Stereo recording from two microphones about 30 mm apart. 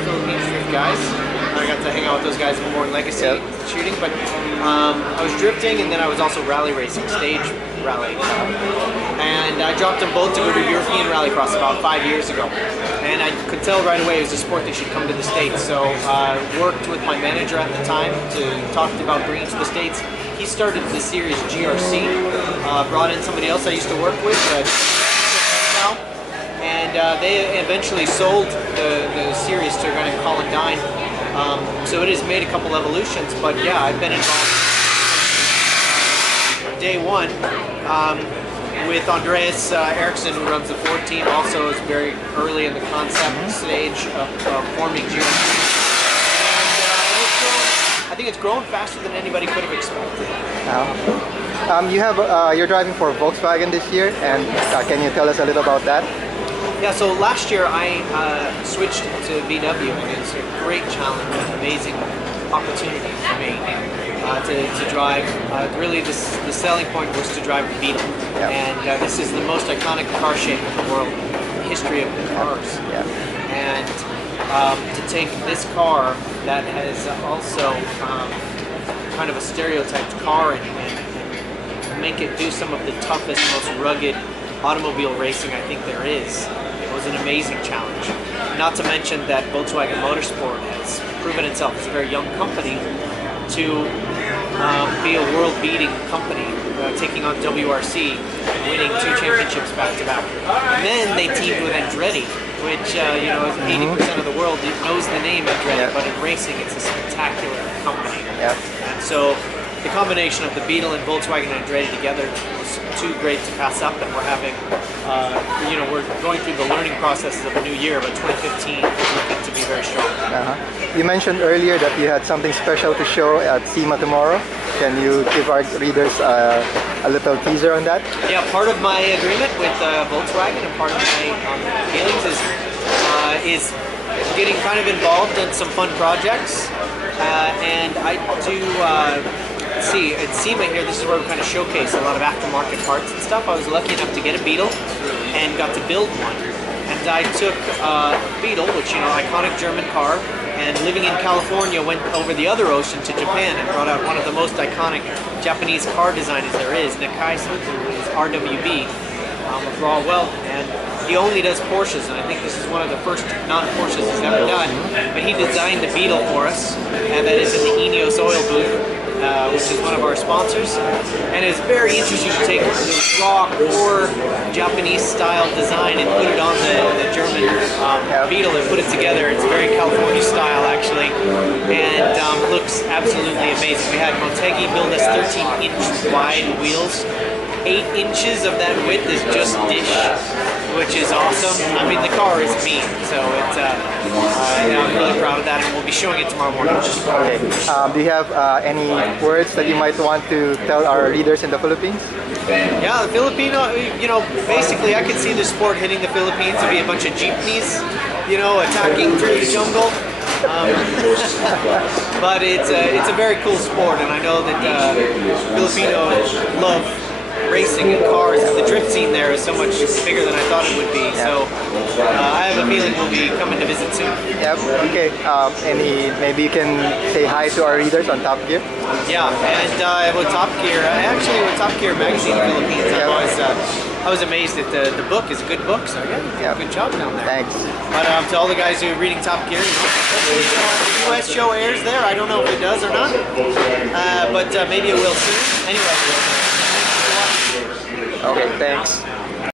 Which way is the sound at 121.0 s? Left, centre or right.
Right.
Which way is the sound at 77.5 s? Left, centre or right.
Centre.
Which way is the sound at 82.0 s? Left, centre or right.
Centre.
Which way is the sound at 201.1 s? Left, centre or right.
Right.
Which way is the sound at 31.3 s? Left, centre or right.
Centre.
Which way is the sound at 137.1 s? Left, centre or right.
Centre.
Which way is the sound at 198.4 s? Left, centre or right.
Right.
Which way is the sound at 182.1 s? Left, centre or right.
Centre.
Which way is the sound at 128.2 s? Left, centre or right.
Centre.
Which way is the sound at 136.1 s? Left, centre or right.
Centre.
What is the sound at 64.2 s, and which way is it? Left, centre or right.
Speech, centre.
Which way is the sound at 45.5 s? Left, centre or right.
Centre.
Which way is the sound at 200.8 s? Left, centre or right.
Right.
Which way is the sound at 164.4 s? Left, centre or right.
Centre.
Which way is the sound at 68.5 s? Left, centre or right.
Centre.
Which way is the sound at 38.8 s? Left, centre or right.
Centre.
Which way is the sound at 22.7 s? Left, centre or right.
Centre.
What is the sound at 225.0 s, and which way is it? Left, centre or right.
Speech, right.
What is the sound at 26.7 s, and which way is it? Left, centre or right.
Speech, centre.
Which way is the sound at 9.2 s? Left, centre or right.
Centre.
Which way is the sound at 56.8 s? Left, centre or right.
Centre.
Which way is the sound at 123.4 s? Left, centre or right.
Right.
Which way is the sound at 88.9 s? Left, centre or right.
Centre.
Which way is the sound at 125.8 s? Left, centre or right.
Right.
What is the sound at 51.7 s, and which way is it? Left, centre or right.
Speech, right.